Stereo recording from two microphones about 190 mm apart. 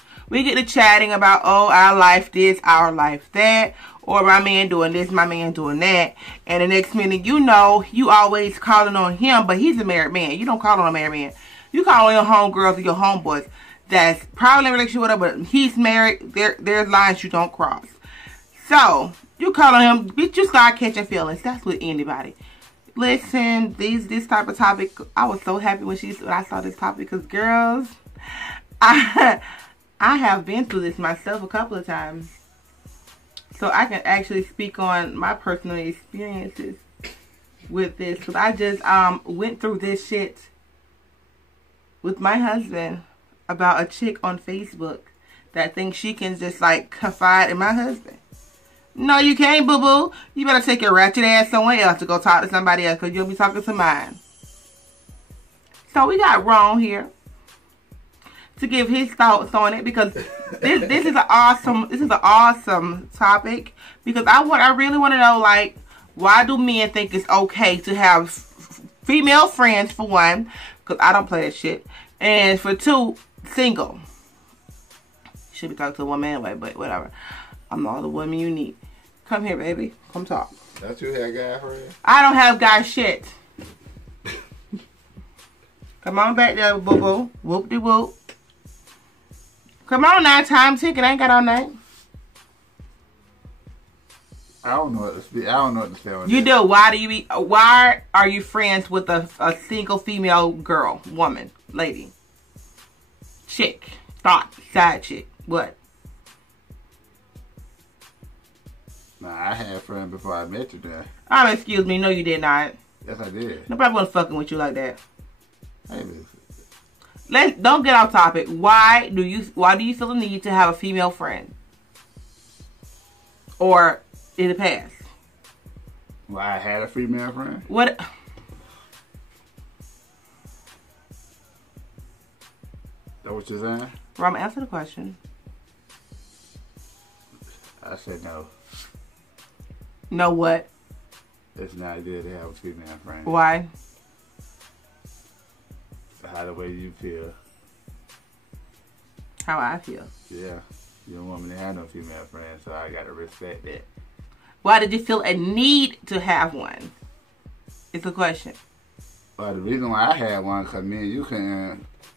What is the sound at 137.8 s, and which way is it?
Speech, 25° right (ahead or behind).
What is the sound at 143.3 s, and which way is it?
Speech, centre (ahead or behind).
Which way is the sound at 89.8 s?
5° right (ahead or behind).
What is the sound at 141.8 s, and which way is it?
Speech, 25° right (ahead or behind).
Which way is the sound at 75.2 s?
Centre (ahead or behind).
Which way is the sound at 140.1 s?
5° right (ahead or behind).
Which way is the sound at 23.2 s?
5° right (ahead or behind).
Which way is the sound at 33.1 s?
5° right (ahead or behind).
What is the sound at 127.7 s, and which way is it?
Speech, 5° right (ahead or behind).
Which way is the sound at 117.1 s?
Centre (ahead or behind).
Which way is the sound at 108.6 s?
Centre (ahead or behind).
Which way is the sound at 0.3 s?
Centre (ahead or behind).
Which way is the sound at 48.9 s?
Centre (ahead or behind).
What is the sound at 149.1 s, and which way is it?
Speech, 5° right (ahead or behind).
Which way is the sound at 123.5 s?
5° right (ahead or behind).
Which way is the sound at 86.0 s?
10° right (ahead or behind).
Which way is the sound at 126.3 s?
25° right (ahead or behind).